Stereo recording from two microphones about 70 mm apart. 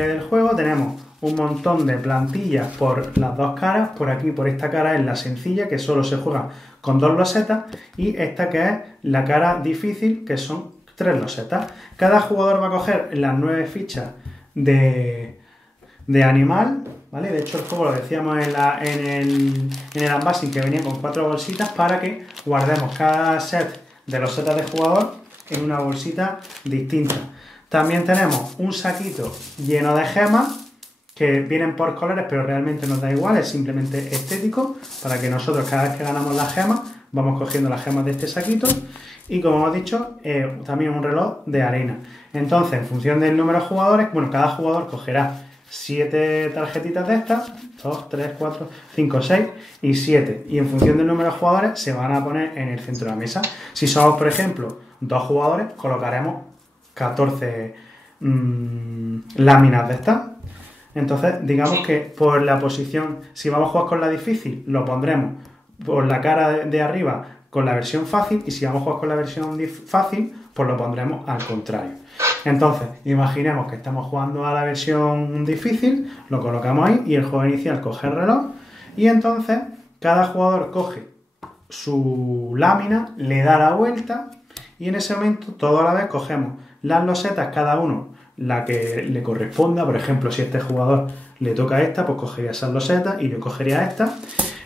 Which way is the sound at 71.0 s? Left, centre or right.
Centre.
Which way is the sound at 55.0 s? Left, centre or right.
Centre.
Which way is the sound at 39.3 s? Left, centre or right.
Centre.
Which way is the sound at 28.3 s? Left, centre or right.
Centre.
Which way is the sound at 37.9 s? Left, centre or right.
Centre.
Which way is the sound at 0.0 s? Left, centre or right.
Centre.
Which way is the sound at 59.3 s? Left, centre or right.
Centre.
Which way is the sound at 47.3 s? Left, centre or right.
Centre.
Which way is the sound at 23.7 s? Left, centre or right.
Centre.